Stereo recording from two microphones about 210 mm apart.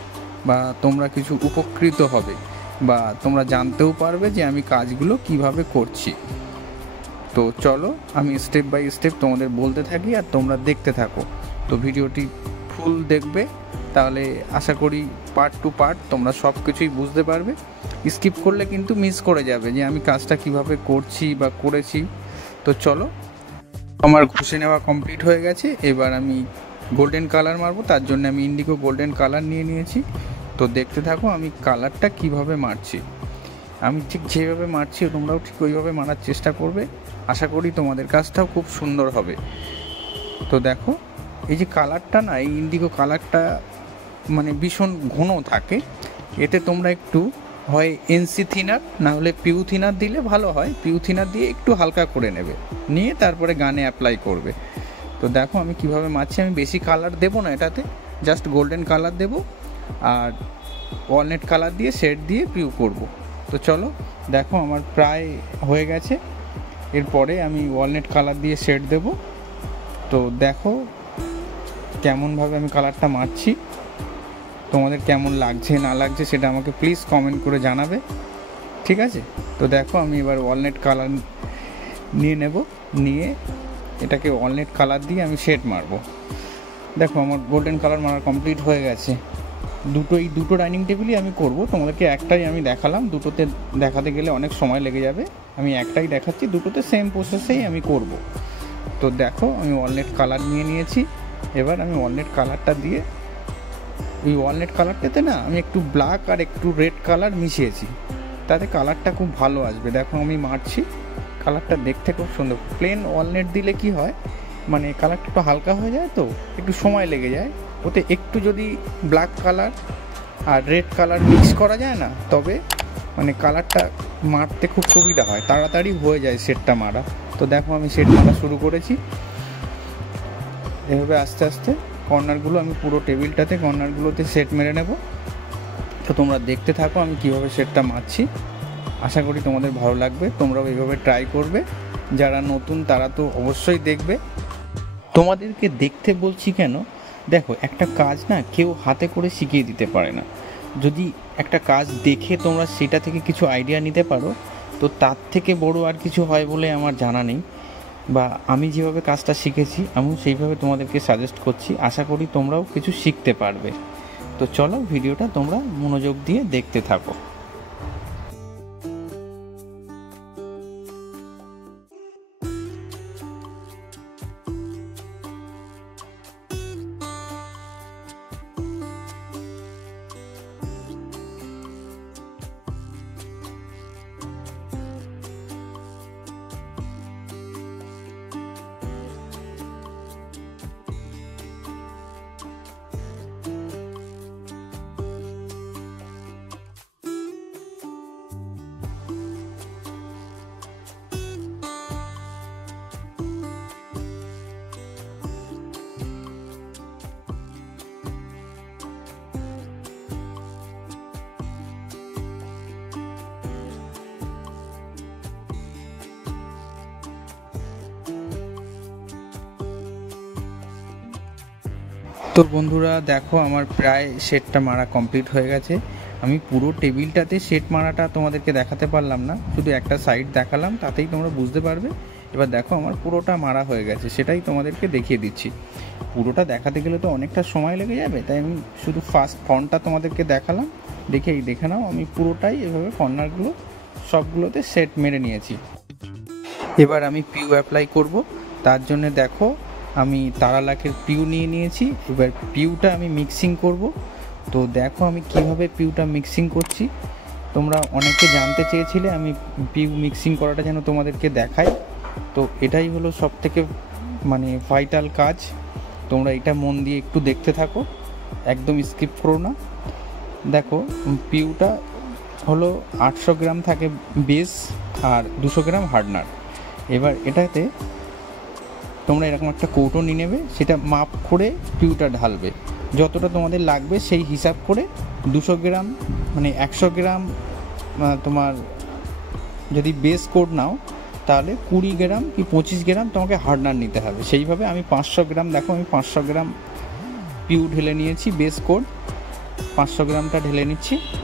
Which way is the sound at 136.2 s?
50° right (ahead or behind).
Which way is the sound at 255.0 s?
40° right (ahead or behind).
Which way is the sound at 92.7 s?
45° right (ahead or behind).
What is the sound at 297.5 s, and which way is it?
A man's voice, 40° right (ahead or behind).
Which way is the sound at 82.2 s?
50° right (ahead or behind).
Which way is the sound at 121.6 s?
50° right (ahead or behind).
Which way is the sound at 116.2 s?
45° right (ahead or behind).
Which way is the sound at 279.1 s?
40° right (ahead or behind).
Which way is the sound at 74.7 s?
45° right (ahead or behind).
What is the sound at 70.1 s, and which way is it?
Speech, 45° right (ahead or behind).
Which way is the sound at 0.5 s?
55° right (ahead or behind).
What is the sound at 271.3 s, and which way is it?
Speech, 40° right (ahead or behind).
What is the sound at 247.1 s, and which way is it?
Speech, 50° right (ahead or behind).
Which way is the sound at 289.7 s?
40° right (ahead or behind).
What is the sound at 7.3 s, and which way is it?
Speech, 55° right (ahead or behind).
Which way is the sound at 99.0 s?
45° right (ahead or behind).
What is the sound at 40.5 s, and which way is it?
A man's voice, 50° right (ahead or behind).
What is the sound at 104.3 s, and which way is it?
Speech, 45° right (ahead or behind).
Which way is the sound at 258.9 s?
45° right (ahead or behind).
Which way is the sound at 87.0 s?
45° right (ahead or behind).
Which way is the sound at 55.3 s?
50° right (ahead or behind).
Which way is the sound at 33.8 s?
50° right (ahead or behind).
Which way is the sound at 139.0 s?
45° right (ahead or behind).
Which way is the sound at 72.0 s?
40° right (ahead or behind).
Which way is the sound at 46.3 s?
50° right (ahead or behind).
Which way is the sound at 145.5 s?
45° right (ahead or behind).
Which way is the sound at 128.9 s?
50° right (ahead or behind).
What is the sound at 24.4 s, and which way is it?
A man's voice, 50° right (ahead or behind).